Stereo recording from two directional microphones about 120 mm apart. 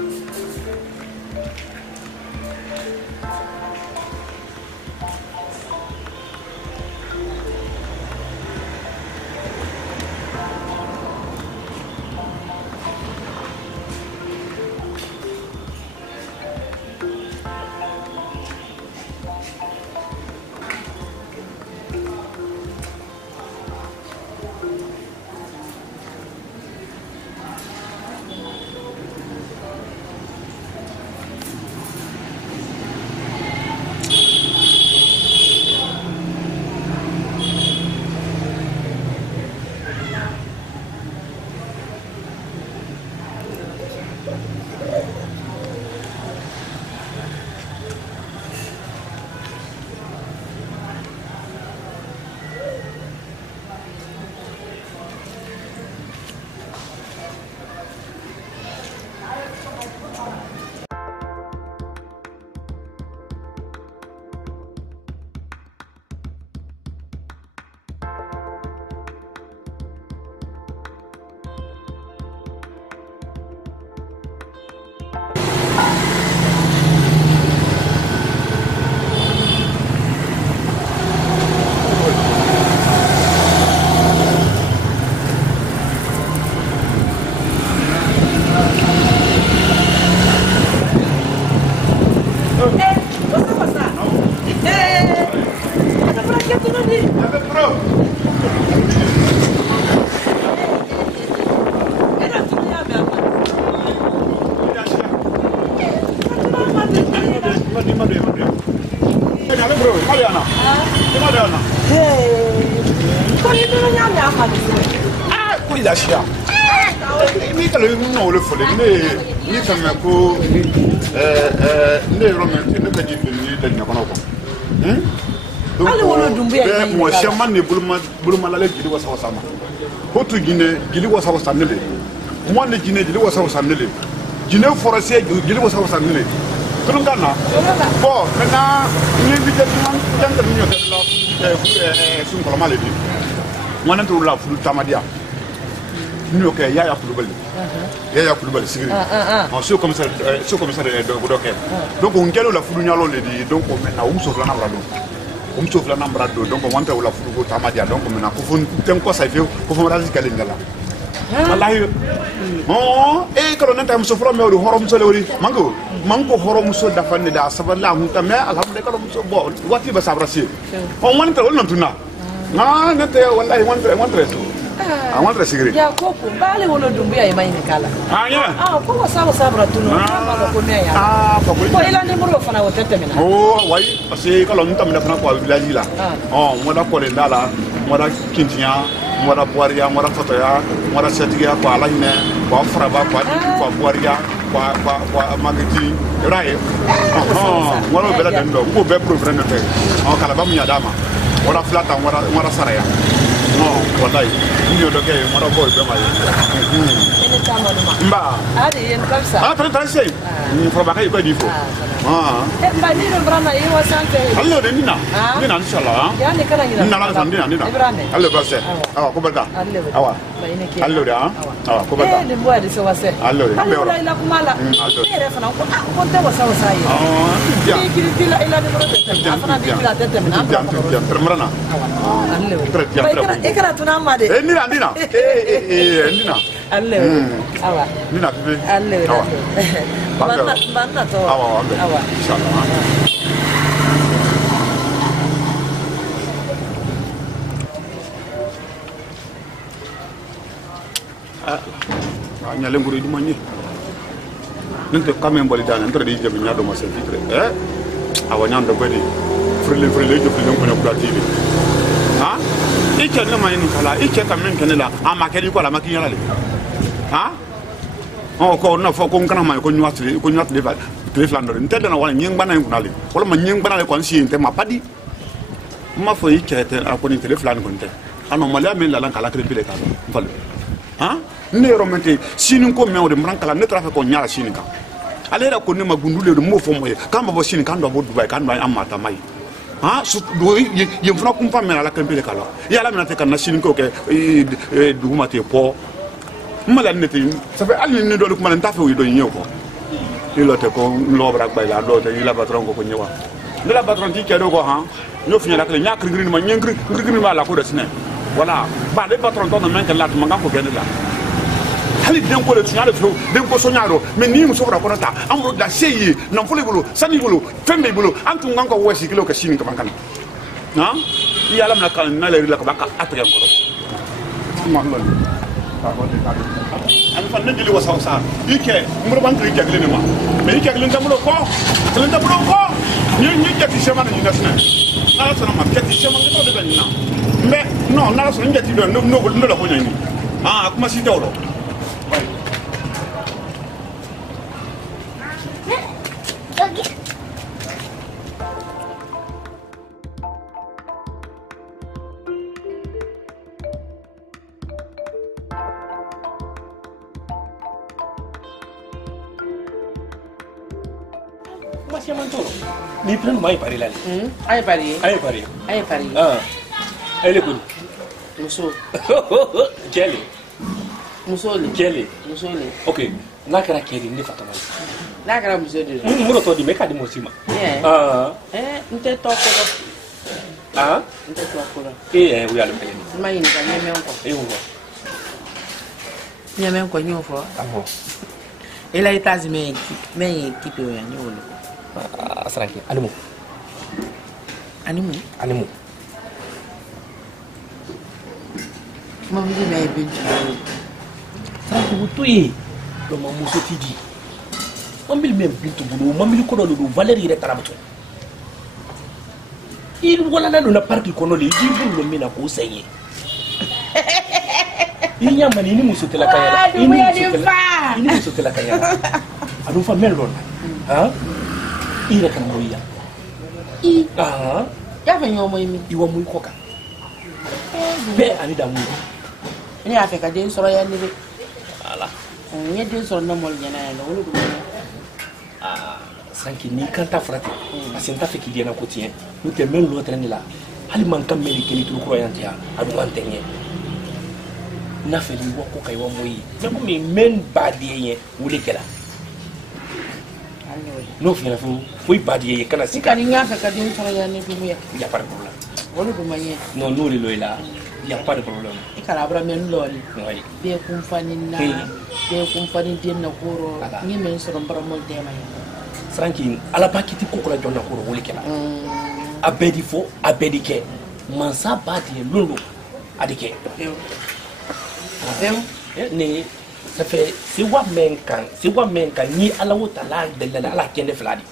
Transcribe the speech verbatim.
Ni kama ko eh eh ne romanti ne ka jitu ni da nyakona ko hmm ale wolo dumbu ya ni mo shama ne buluma buluma la le gili wasa wasa ma hotu gine gili wasa wasa ne le mo ne gine gili wasa wasa ne le gine forestier gili wasa wasa ne le kulunga na bo mena ni bi de man janga ni nyote la eh sun ko male bi mo na to la fulu tamadia ni o ke ya ya fulu bali ya ya Koulibaly sigiri en ce commissaire ce commissaire de Godoké donc on gelo la fulu nyalo le di donc on mena o muso flana brado o muso flana brado donc on wanta la fulu ko tamadia donc mena ko fon tem ko sa fio ko fon razi kale ngala wallahi oh e ko non tam so fro me o horom so lewri mango mango horom so da fanne da saballa hu tam alhamdulillah ko so bo wati ba sabrasi on wanta on tuna na nete wallahi wanta wanta I want to see ya koko bale wono dumbia ya mai kala ah yeah ah ko sawa sabra tuno kama ko ne ya ah ko ila ni muro fana wotete mina oh wai ase ko lon tam na fana ko village la oh mo da ko le ndala mo da kintiya mo da boaria mo da fotoya mo da setiya ko ala ne ko fraba ko ko boaria ko ko ko magati rai oh mo ro bela dendo ko be problème te oh kala ba mu ya dama mo da flata mo da mo da saraya non wallahi ni do ke mo do boy be may ene tamado ma mba ade yen comme ça ah très très simple ni faut ba kay ko di fo ah e ba ni do brana yi wa santé allo de mina mina inshallah ya ni kala ni na la sande ni na allo ba se awa ko barka awa allo de ah awa ko barka e de boy de so wa se allo de allo la kumala e re fana ko ko te wa sa wa sai ah ya ki ki la ila de mo de afana bi la tete mina ya permana allo très bien très ikra tunama de eh nina nina eh eh nina alle awa nina bebe alle awa banda banda to awa awa inshallah ah nyale nguru duma ni nante kamen boli dana ndre di jëm ñado ma sa vitre eh awanya ndo bari frele frele jo frele ko na kula tv ha e ke na mai kala e ke kamen kenela ama ke ko la makinya la ha o ko na fo ko kana mai ko nyatri ko nyatri ba teleflando ntenda na wala nyeng bana nguna le wala ma nyeng bana le ko nsi inte ma padi ma fo e ke te ko ni teleflando ko nte ano mala me la lan kala kre pile ka fal ha ne romante sinin ko mewde mrankala ne trafe ko nyaala sinin ka alera ko ne magundule do mo fo moye kamba bo sinin kan do bo dubai kan do amata mai ha su do yem fna kum famela la kempele kala yala mena te kan na sinin ko ke du mate po mala ne te ça fait ali ne do ko mala ntafe wi do nyew ko ilo te ko lobra bay la do te ila patron ko ko nyewa de la patron ti ke do ko ha no fnya la kle nyakri ngri ma nyengri ngri ma la ko de sine voilà ba de patron to no men ke la to manga ko gene la hali den ko le tunyale flo den ko sonyaro mais ni muso fara kona ta amro da sey nan fole bolo sani bolo fembe bolo antu nganko wasi kilo ka shini ka bankana ha ya lam na kala na le la ka baka ataka ko ma ngol an fa ne dili wasa wasa ike mbro ban tri ke glene ma mais ike glene tamulo ko glene tamulo ko ni ni ke ti chema ni nasna ala sona ma ke ti chema ko de ben na mais non na so ngati do no no no la ko nyani ah kuma si tawlo masih mantap. Ni pun mai pari lali. Hmm. Ay pari. Ay pari. Ay pari. Ah. Ay lekun. Muso. Jelly. Muso le. Jelly. Muso le. Okay. Nakara keri ni fatama. Nakara muso de. Muro to di meka di mosima. Yeah. Ah. Eh, nte to ko. Ah? Nte to ko. Eh, we are looking. Mai ni ka nyeme onko. Eh, onko. Nyeme onko nyofo. Amo. Ela itazi me me kipe ya nyolo. Ah, serangki. Animu. Animu. Animu. Mau di mai benci. Serangki butui. Lo mau musuh Fiji. Ambil mem pintu bulu, ambil kono lu Valeri re tarabutu. Il wala na na parki kono le di bulu mina ko senye. Ini mani ini musuh tela kaya. Ini musuh tela. Ini musuh tela kaya. Aduh fa melon. Ha? Ira kan moya. I. Ah. Ya fa nyomo imi. Iwa mu ikoka. Be ani da mu. Ni afeka den soro ya ni be. Ala. Ni den soro na mol nyana ya no lu. Ah, sanki ni kanta frate. Asenta fe ki diena ko tien. Nous te même l'autre ni là. Ali man kam meli keli tu croyant ya. Adu man tenye. Na fe li wo ko kay wo moyi. Na ko mi men badie wule kala. No fina fu foi badie kana sika ni nya fe ka din soro ya ni bi mu ya. Ya pas de problème. Wolu do maye. Non no le loila. Ya pas de problème. E kala abra men loli. Oui. Be kum fani na. Be kum fani din na koro. Ni men soro mbara mol de may. Franki ala pakiti ko ko la jonna koro wole kala. Abedi fo abedi ke. Mansa badie lolo adike. Eh ni ça fait c'est wa men kan c'est wa men kan ni ala wota la de la ala kende fladi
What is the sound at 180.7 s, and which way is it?
Speech, 10° right (ahead or behind).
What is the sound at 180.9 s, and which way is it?
A man's voice, 5° left (ahead or behind).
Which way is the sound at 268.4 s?
5° left (ahead or behind).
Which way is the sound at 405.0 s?
5° right (ahead or behind).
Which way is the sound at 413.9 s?
10° left (ahead or behind).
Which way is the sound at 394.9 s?
Centre (ahead or behind).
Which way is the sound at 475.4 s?
10° left (ahead or behind).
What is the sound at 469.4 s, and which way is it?
Speech, 5° right (ahead or behind).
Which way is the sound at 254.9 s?
10° left (ahead or behind).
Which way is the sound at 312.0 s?
10° left (ahead or behind).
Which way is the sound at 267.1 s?
5° left (ahead or behind).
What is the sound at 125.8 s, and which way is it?
A man's voice, 5° right (ahead or behind).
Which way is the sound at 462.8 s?
5° left (ahead or behind).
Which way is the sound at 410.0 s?
5° right (ahead or behind).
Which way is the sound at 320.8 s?
5° left (ahead or behind).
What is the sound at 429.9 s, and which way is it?
A woman's voice, 5° left (ahead or behind).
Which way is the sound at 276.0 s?
Centre (ahead or behind).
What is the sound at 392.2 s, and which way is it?
Speech, 15° right (ahead or behind).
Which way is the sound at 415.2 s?
Centre (ahead or behind).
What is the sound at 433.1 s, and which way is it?
Speech, 5° left (ahead or behind).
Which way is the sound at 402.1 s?
10° right (ahead or behind).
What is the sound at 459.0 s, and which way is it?
Speech, 5° left (ahead or behind).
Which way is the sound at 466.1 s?
10° right (ahead or behind).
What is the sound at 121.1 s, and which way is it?
A man's voice, centre (ahead or behind).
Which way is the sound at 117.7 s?
Centre (ahead or behind).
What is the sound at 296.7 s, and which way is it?
Speech, 5° left (ahead or behind).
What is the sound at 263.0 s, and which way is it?
Speech, 5° left (ahead or behind).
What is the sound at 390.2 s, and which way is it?
Speech, centre (ahead or behind).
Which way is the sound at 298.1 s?
5° left (ahead or behind).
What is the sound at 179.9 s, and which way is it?
A man's voice, 5° left (ahead or behind).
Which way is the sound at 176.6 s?
10° right (ahead or behind).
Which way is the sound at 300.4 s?
5° left (ahead or behind).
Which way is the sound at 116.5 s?
5° right (ahead or behind).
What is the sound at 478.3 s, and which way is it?
Speech, 5° right (ahead or behind).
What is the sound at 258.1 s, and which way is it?
Speech, 5° left (ahead or behind).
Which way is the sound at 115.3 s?
Centre (ahead or behind).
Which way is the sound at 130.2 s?
5° left (ahead or behind).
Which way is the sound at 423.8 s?
5° left (ahead or behind).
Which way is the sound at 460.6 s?
5° left (ahead or behind).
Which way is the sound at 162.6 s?
5° left (ahead or behind).